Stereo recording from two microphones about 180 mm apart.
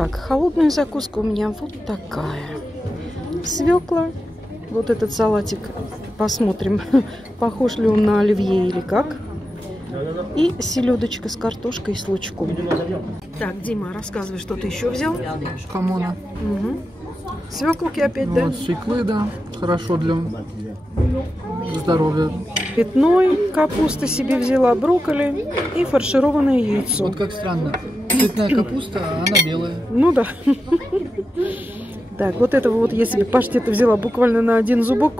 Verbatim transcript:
Так, холодная закуска у меня вот такая. Свекла. Вот этот салатик. Посмотрим, похож ли он на оливье или как. И селедочка с картошкой и с лучком. Так, Дима, рассказывай, что ты еще взял? Хамона. Угу. Свеклки опять, ну, да? Свеклы, да. Хорошо для здоровья. Цветной капуста себе взяла, брокколи и фаршированное яйцо. Вот как странно. Цветная капуста, а она белая. Ну да. Так, вот этого вот я себе паштета взяла буквально на один зубок.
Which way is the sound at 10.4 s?
5° left (ahead or behind).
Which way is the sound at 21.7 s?
25° right (ahead or behind).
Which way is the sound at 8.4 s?
25° right (ahead or behind).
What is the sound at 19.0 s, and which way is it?
Speech, 25° right (ahead or behind).